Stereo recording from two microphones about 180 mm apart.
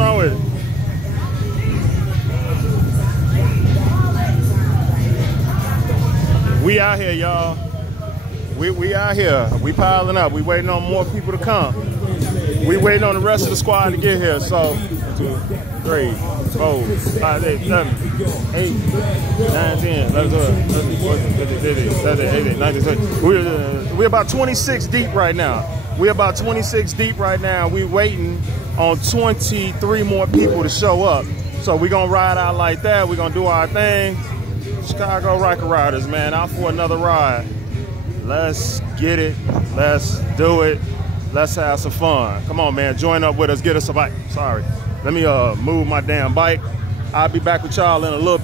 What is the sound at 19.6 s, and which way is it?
Speech, 35° right (ahead or behind).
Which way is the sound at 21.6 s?
35° right (ahead or behind).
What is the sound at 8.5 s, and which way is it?
Speech, 20° right (ahead or behind).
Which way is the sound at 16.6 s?
35° right (ahead or behind).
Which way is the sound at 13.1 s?
35° right (ahead or behind).